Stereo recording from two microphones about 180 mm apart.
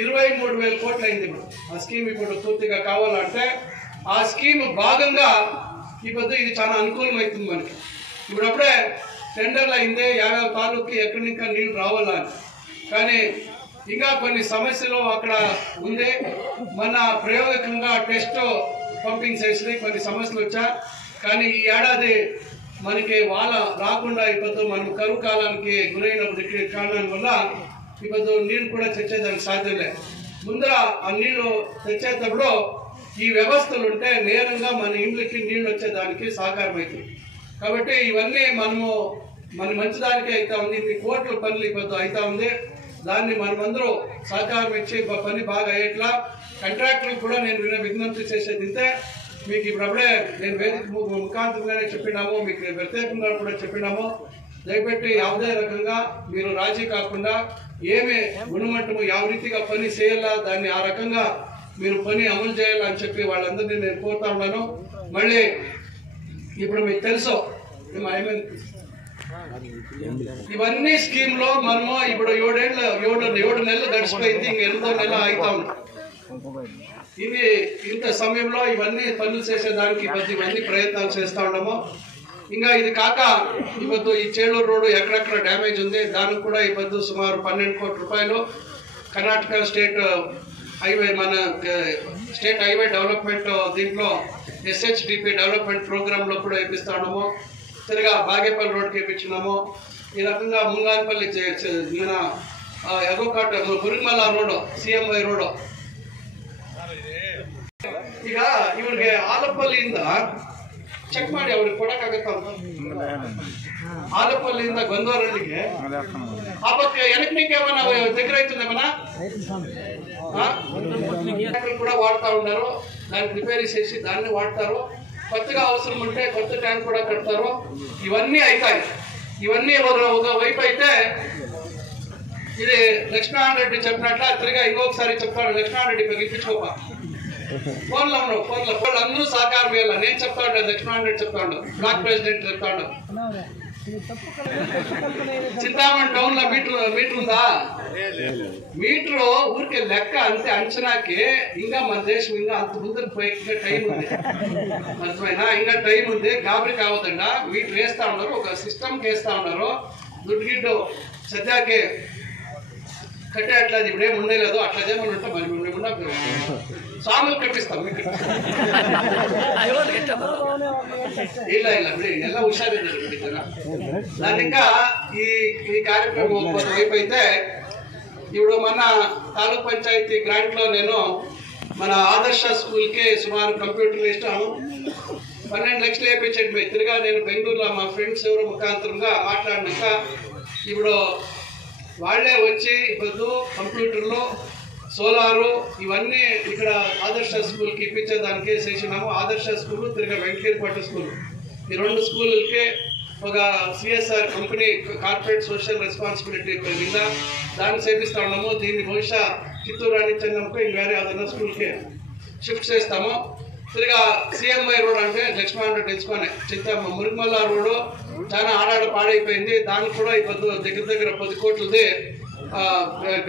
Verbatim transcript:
ఇరవై మూడు వేల కోట్లు అయింది. ఆ స్కీమ్ ఇప్పుడు పూర్తిగా కావాలంటే ఆ స్కీమ్ భాగంగా ఇప్పుడు ఇది చాలా అనుకూలమవుతుంది మనకి. ఇప్పుడు అప్పుడే టెండర్లు అయిందే యాభై తాలూకు ఎక్కడి ఇంకా నీళ్ళు రావాలా అని, కానీ ఇంకా కొన్ని సమస్యలు అక్కడ ఉంది. మన ప్రయోగకంగా టెస్ట్ పంపింగ్ చేసి కొన్ని సమస్యలు వచ్చా, కానీ ఈ ఏడాది మనకి వాళ్ళ రాకుండా ఇప్పుడు మనం కరువు కాలానికి గురైనప్పటికీ కారణం వల్ల ఇప్పుడు నీళ్ళు కూడా తెచ్చేదానికి సాధ్యం లేదు. ముందర ఆ నీళ్లు తెచ్చేటప్పుడు ఈ వ్యవస్థలు ఉంటే నేరుగా మన ఇండ్లకి నీళ్ళు వచ్చేదానికి సహకారం అవుతుంది. కాబట్టి ఇవన్నీ మనము మన మంచిదానికి అవుతా ఉంది. ఇన్ని కోట్ల పనులు ఇప్పుడు అవుతా ఉంది. దాన్ని మనమందరూ సహకారం ఇచ్చి పని బాగా అయ్యేట్లా కాంట్రాక్టర్లు కూడా నేను విజ్ఞప్తి చేసేది ఇంతే. మీకు ఇప్పుడప్పుడే నేను వేదిక ముఖాంతంగానే చెప్పినాము, మీకు ప్రత్యేకంగా కూడా చెప్పినాము. దయపెట్టి యావదే రకంగా మీరు రాజీ కాకుండా ఏమి గుణమట్టము ಯಾವ రీతిగా పని చేయాలా దాన్ని ఆ రకంగా మీరు పని అమలు చేయాలని చెప్పి వాళ్ళందరినీ నేను కోరుతా ఉన్నాను. మళ్ళీ ఇప్పుడు మీకు తెలుసు ఇవన్నీ స్కీమ్లో మనము ఇప్పుడు ఏడేళ్ళు ఏడు ఏడు నెలలు గడిచిపోయింది, ఇంక ఎనిమిదో నెల అవుతా ఉంది. ఇది ఇంత సమయంలో ఇవన్నీ పనులు చేసేదానికి ఇవన్నీ ప్రయత్నాలు చేస్తూ ఉన్నాము. ఇంకా ఇది కాక ఇప్పుడు ఈ చేలూరు రోడ్డు ఎక్కడెక్కడ డ్యామేజ్ ఉంది దానికి కూడా ఇప్పుడు సుమారు పన్నెండు కోట్ల రూపాయలు కర్ణాటక స్టేట్ హైవే మన స్టేట్ హైవే డెవలప్మెంట్ దీంట్లో ఎస్హెచ్డిపి డెవలప్మెంట్ ప్రోగ్రాంలో కూడా వేపిస్తా ఉన్నాము. తిరిగా బాగేపల్లి రోడ్కి వేయించినాము. ఈ రకంగా ముంగాన్పల్లి మన ఎగోకాట మురిమల రోడ్డు సిఎంవై రోడ్డు ಈಗ ಇವ್ರಿಗೆ ಆಲಪಲ್ಲಿಯಿಂದ ಚೆಕ್ ಮಾಡಿ ಅವ್ರಿಗೆ ಕೊಡಕ್ಕಾಗತ್ತ ಆಲಪಲ್ಲಿಯಿಂದ ಗೊಂದವರಳ್ಳಿಗೆ ಆ ಪಕ್ಕ ಎಲೆಕ್ಟ್ರಿಕ್ ఏమైనా దగ్గర అవుతుందేమన్నా కూడా వాడుతూ ఉన్నారు. దాన్ని రిపేర్ చేసి దాన్ని వాడతారు. కొత్తగా అవసరం ఉంటే కొత్త ట్యాంక్ కూడా కడతారు. ఇవన్నీ అవుతాయి. ఇవన్నీ ఒక వైపు అయితే ఇది లక్ష్మీనారాయణ రెడ్డి చెప్పినట్ల తిరిగా ఇంకొకసారి చెప్తాడు. లక్ష్మీనారాయణ రెడ్డి గెలిపించుకోప ఫోన్లో ఉన్నావు ఫోన్లో ఫోన్లు అందరూ సహకారం ఇవ్వాలి. నేను చెప్తా ఉంటాను, లక్ష్మీనారాయణ రెడ్డి చెప్తాడు, బ్లాక్ ప్రెసిడెంట్ చెప్తాడు. చింతామణి టౌన్ లో మీటర్ మీటర్ ఉందా? మీటర్ ఊరికే లెక్క అంతే, అంచనాకి ఇంకా మన దేశం ఇంకా అంత ముందరికి పోయి ఇంకా టైం ఉంది. అర్థమైనా? ఇంకా టైం ఉంది, గాబరి కావద్దండ. మీటర్ వేస్తా ఉన్నారు, ఒక సిస్టమ్కి వేస్తా ఉన్నారు. దుడ్డు గిడ్డు సద్యాకే కట్టే అట్లా ఇప్పుడేం ఉండలేదు. అట్లాదేమని ఉంటే మరి మేము ఉన్నా సాములు కట్టిస్తాం. ಇಲ್ಲ ಇಲ್ಲ ಬಿಡಿ, ಎಲ್ಲ ಹುಷಾರಿದ್ದಾರೆ ಬಿಡಿ ಜನ. ನಾನೀಗ ಈ ಈ కార్యక్రమం వైపు అయితే ఇప్పుడు మన తాలూక్ పంచాయతీ గ్రాంట్లో నేను మన ఆదర్శ స్కూల్కి సుమారు కంప్యూటర్లు ఇస్తాను. పన్నెండు లక్షలు వేయించండి. తిరిగా నేను బెంగళూరులో మా ఫ్రెండ్స్ ఎవరు ముఖాంతరంగా మాట్లాడినాక ఇప్పుడు వాళ్లే వచ్చి ఇప్పుడు కంప్యూటర్లు సోలారు ఇవన్నీ ఇక్కడ ఆదర్శ స్కూల్కి ఇప్పించేదానికి చేసినాము. ఆదర్శ స్కూల్ తిరిగి వెంకటేశ్వర స్కూల్ ఈ రెండు స్కూళ్ళకి ఒక CSR company corporate social responsibility కింద దాన్ని చేపిస్తా ఉన్నాము. దీన్ని బహుశా చిత్తూరు రాణి చెందముకు ఇంక వేరే ఏదైనా స్కూల్కి షిఫ్ట్ చేస్తాము. తిరిగా సిఎంఐ రోడ్ అంటే లక్ష్మణ్ రెడ్డి తెలుసుకొని చింత మురిమల్ల రోడ్డు చాలా ఆడాడ పాడైపోయింది. దానికి కూడా ఇప్పుడు దగ్గర దగ్గర పది కోట్లది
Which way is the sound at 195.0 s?
75° right (ahead or behind).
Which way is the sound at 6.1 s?
80° right.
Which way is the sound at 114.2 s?
80° right.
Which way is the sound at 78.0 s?
80° right.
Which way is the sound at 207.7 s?
70° right (ahead or behind).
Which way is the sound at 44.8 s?
75° right (ahead or behind).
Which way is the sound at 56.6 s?
75° right (ahead or behind).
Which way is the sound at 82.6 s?
80° right.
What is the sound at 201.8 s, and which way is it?
A man's voice, 70° right (ahead or behind).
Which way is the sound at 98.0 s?
75° right (ahead or behind).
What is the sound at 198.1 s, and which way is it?
A man's voice, 80° right.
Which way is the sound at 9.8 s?
75° right (ahead or behind).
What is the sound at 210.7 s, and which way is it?
A man's voice, 70° right (ahead or behind).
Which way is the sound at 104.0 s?
75° right (ahead or behind).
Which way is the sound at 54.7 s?
75° right (ahead or behind).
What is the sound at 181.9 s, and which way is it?
A man's voice, 75° right (ahead or behind).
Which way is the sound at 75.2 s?
75° right (ahead or behind).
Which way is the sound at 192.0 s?
75° right (ahead or behind).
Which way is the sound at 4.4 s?
70° right (ahead or behind).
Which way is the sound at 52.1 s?
70° right (ahead or behind).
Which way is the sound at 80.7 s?
80° right.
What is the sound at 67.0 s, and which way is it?
A man's voice, 75° right (ahead or behind).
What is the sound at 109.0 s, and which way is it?
A man's voice, 80° right.